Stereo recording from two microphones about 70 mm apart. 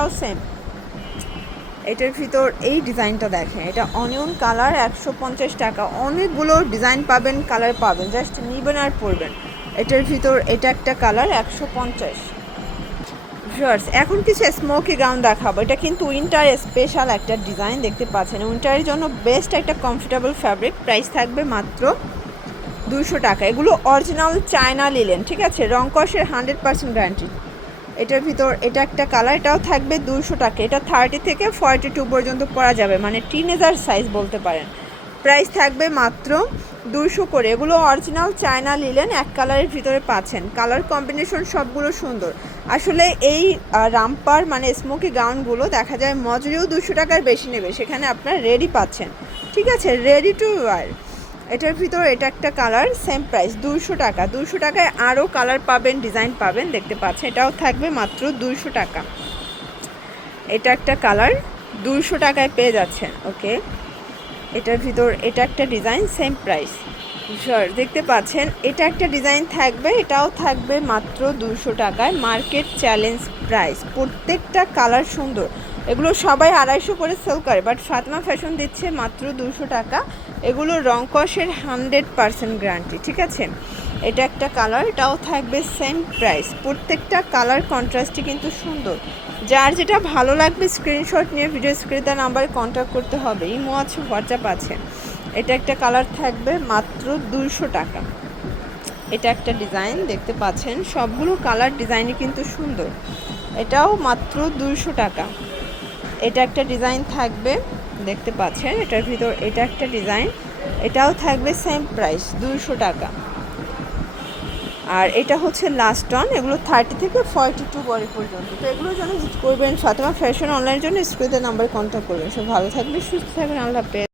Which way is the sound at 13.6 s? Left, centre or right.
Right.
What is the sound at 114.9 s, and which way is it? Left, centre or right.
A woman's voice, right.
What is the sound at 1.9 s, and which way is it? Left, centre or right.
Speech, right.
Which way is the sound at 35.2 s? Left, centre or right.
Right.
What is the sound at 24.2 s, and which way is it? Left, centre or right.
A woman's voice, right.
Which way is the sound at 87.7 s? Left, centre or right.
Right.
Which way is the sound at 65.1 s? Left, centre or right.
Right.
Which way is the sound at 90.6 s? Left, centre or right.
Right.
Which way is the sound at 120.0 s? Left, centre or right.
Right.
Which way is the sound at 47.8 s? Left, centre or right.
Right.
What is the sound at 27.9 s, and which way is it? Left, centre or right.
Speech, right.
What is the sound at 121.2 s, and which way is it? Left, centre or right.
Speech, right.